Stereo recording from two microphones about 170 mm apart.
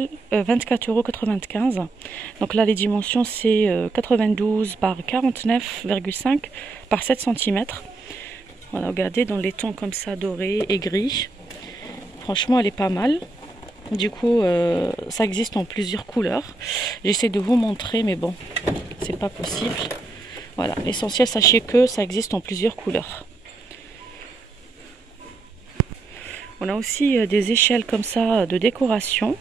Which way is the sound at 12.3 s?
25° left (ahead or behind).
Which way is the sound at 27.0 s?
10° left (ahead or behind).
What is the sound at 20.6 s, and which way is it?
Speech, 25° left (ahead or behind).